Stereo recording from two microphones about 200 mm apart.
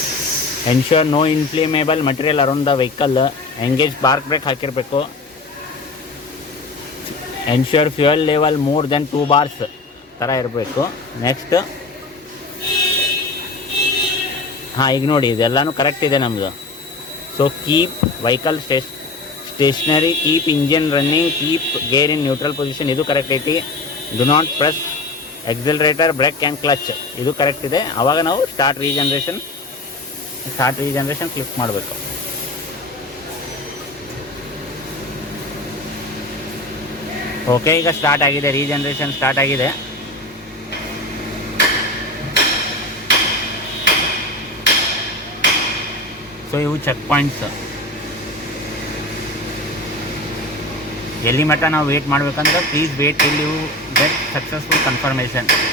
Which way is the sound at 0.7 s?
30° left (ahead or behind).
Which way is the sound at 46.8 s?
10° left (ahead or behind).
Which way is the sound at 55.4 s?
10° left (ahead or behind).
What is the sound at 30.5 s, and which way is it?
Speech, 15° left (ahead or behind).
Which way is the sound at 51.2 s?
15° left (ahead or behind).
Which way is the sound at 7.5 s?
25° left (ahead or behind).